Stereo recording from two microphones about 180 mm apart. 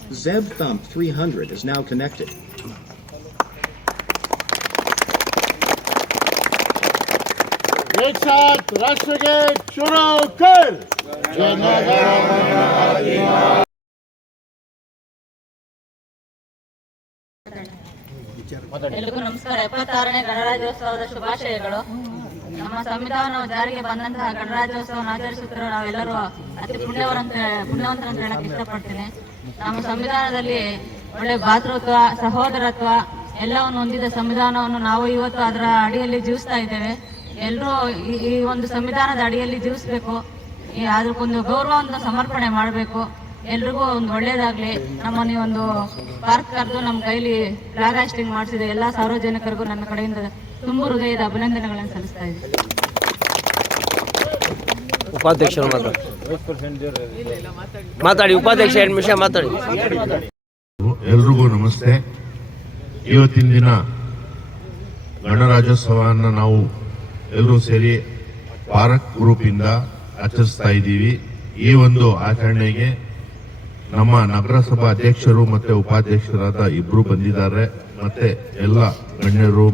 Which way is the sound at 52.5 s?
60° left (ahead or behind).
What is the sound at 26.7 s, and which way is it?
A man's voice, 15° left (ahead or behind).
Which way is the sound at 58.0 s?
Centre (ahead or behind).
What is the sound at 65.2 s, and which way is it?
A man's voice, 5° right (ahead or behind).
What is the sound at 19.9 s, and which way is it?
A man's voice, 20° left (ahead or behind).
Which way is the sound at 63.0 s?
10° right (ahead or behind).